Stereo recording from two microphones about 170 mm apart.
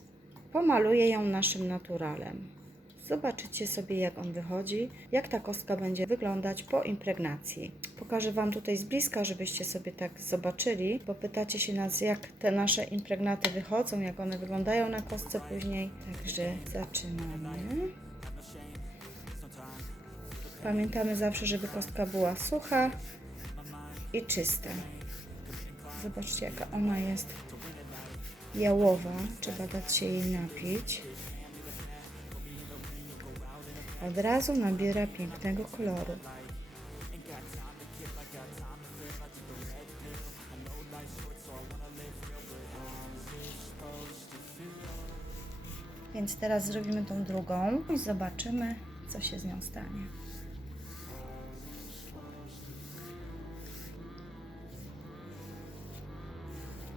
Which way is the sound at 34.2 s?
15° right (ahead or behind).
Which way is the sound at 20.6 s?
10° right (ahead or behind).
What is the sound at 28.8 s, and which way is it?
Speech, centre (ahead or behind).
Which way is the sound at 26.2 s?
15° right (ahead or behind).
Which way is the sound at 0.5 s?
10° right (ahead or behind).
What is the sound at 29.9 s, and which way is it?
A woman's voice, 15° right (ahead or behind).